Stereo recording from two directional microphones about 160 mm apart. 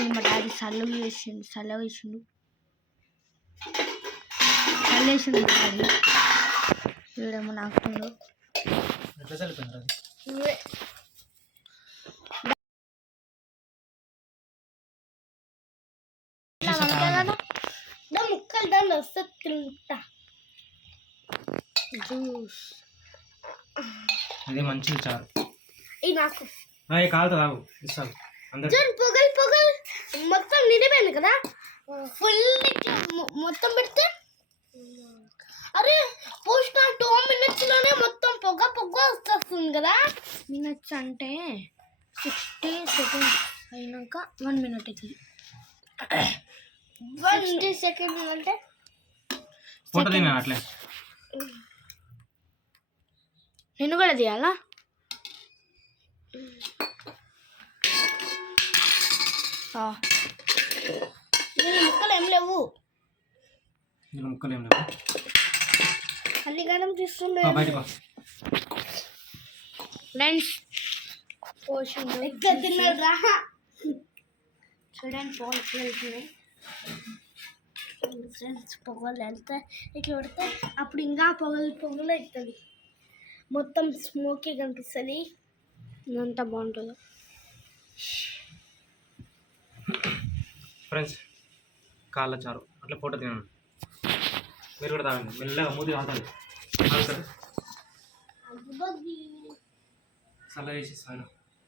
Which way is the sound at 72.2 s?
45° left (ahead or behind).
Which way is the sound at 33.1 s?
55° left (ahead or behind).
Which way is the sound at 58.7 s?
15° left (ahead or behind).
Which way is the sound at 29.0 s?
70° left (ahead or behind).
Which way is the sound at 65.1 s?
60° left (ahead or behind).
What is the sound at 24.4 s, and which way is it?
Speech, 10° left (ahead or behind).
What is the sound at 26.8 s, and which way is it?
Child singing, 35° left (ahead or behind).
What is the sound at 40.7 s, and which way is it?
A woman's voice, 10° left (ahead or behind).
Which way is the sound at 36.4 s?
40° left (ahead or behind).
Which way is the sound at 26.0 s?
55° left (ahead or behind).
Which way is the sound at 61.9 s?
45° left (ahead or behind).